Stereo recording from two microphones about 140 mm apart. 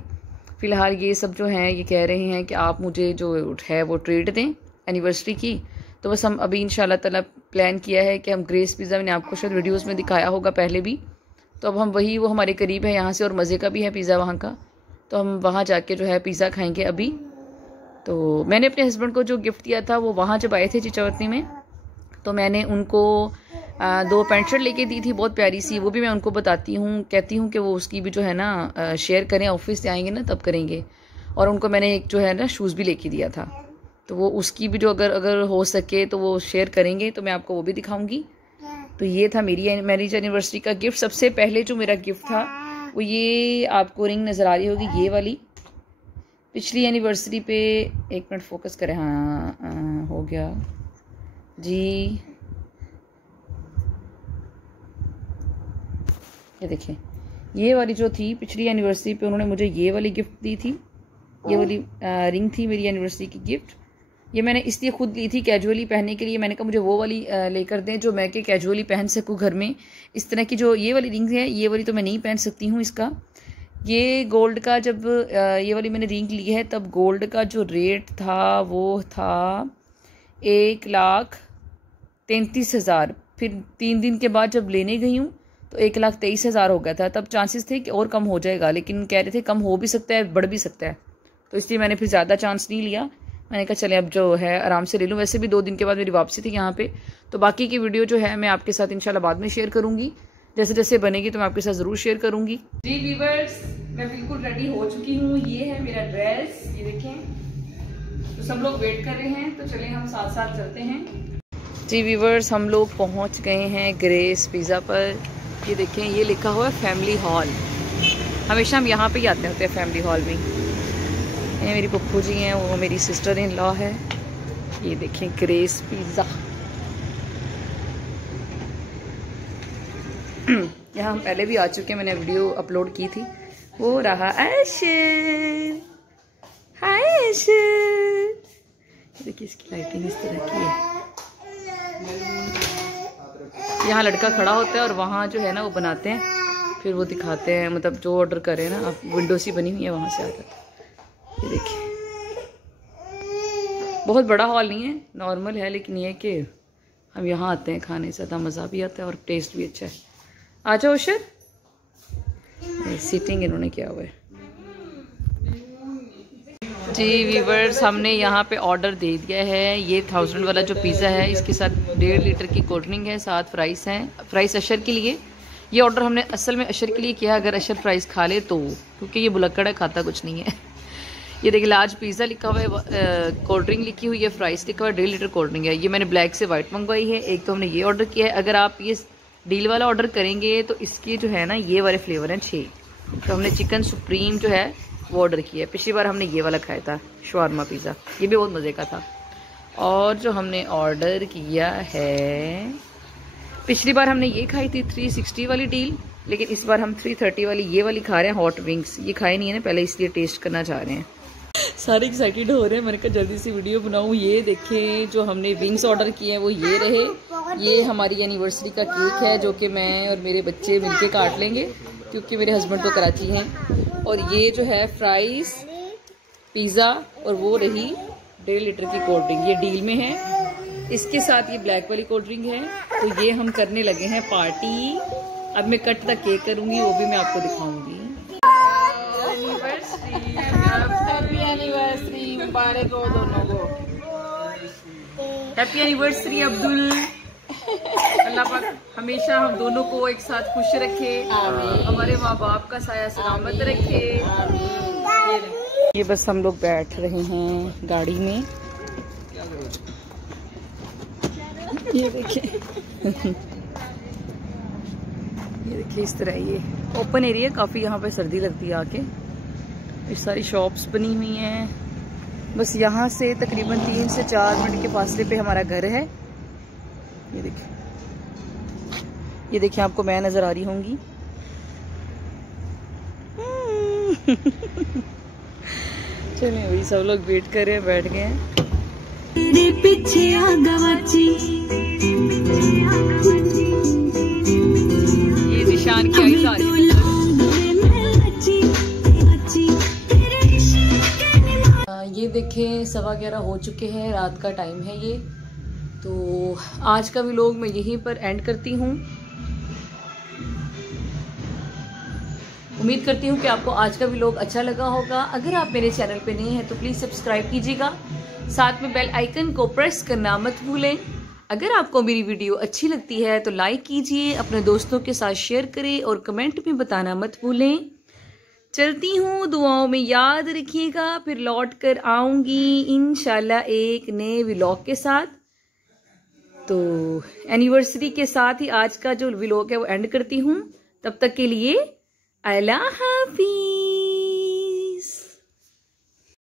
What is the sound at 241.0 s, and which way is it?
Child singing, 40° left (ahead or behind).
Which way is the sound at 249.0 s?
10° right (ahead or behind).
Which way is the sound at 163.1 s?
20° right (ahead or behind).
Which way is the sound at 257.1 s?
35° right (ahead or behind).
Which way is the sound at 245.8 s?
10° right (ahead or behind).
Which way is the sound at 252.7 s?
Centre (ahead or behind).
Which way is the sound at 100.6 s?
10° right (ahead or behind).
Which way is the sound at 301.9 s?
5° left (ahead or behind).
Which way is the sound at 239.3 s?
20° left (ahead or behind).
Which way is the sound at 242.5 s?
45° left (ahead or behind).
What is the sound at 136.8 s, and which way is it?
Speech, 20° right (ahead or behind).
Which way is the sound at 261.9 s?
55° right (ahead or behind).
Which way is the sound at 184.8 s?
Centre (ahead or behind).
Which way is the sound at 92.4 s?
5° right (ahead or behind).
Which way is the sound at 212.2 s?
45° right (ahead or behind).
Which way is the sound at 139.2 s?
10° right (ahead or behind).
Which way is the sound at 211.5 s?
45° right (ahead or behind).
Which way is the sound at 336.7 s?
10° right (ahead or behind).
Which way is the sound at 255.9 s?
15° right (ahead or behind).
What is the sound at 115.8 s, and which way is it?
Speech, centre (ahead or behind).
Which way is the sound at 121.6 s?
10° right (ahead or behind).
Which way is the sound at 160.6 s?
Centre (ahead or behind).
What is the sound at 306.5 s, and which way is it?
A woman's voice, 5° right (ahead or behind).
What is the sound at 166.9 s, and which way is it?
Speech, centre (ahead or behind).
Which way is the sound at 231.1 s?
65° right (ahead or behind).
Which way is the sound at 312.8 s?
5° left (ahead or behind).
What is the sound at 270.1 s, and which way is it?
Speech, 15° right (ahead or behind).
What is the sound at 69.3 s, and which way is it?
A woman's voice, 5° right (ahead or behind).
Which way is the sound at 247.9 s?
15° left (ahead or behind).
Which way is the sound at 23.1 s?
10° right (ahead or behind).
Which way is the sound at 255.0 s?
15° left (ahead or behind).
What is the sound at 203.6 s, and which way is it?
Speech, 10° right (ahead or behind).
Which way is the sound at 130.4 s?
15° right (ahead or behind).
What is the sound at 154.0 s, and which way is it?
Speech, 5° right (ahead or behind).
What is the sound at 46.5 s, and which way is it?
A woman's voice, centre (ahead or behind).